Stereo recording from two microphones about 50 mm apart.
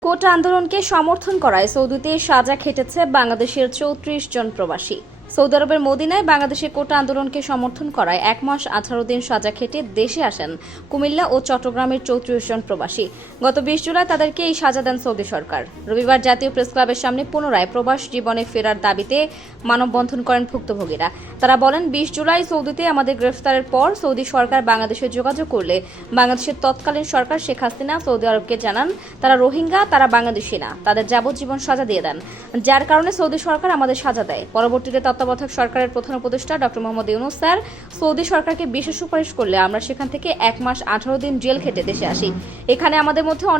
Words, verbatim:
কোটা আন্দোলনকে সমর্থন করায় সৌদিতে সাজা খেটেছে বাংলাদেশের চৌত্রিশ জন প্রবাসী। সৌদি আরবের মদিনায় বাংলাদেশের কোটা আন্দোলনকে সমর্থন করায় এক মাস আঠারো দিন সাজা খেটে দেশে আসেন কুমিল্লা ও চট্টগ্রামের চৌত্রিশ জন প্রবাসী। গত বিশ জুলাই তাদেরকে এই সাজা দেন সৌদি সরকার। রবিবার জাতীয় প্রেস ক্লাবের সামনে পুনরায় প্রবাস জীবনে ফেরার দাবিতে মানববন্ধন করেন ভুক্তভোগীরা। তারা বলেন, বিশ জুলাই সৌদিতে আমাদের গ্রেফতারের পর সৌদি সরকার বাংলাদেশে যোগাযোগ করলে বাংলাদেশের তৎকালীন সরকার শেখ হাসিনা সৌদি আরবকে জানান তারা রোহিঙ্গা, তারা বাংলাদেশি না, তাদের যাবজ্জীবন সাজা দিয়ে দেন, যার কারণে সৌদি সরকার আমাদের সাজা দেয়। পরবর্তীতে তত্ত্বাবধায়ক সরকারের প্রধান উপদেষ্টা doctor Mohammad Yunus sir Saudi সরকারকে বিশেষ সুপারিশ করলে আমরা সেখান থেকে এক মাস আঠারো দিন জেল খেটে দেশে আসি। এখানে আমাদের মধ্যে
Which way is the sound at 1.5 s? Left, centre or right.
Right.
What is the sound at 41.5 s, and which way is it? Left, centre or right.
A woman's voice, right.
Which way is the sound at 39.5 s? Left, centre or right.
Right.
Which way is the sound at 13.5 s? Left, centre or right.
Right.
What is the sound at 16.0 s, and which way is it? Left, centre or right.
A woman's voice, right.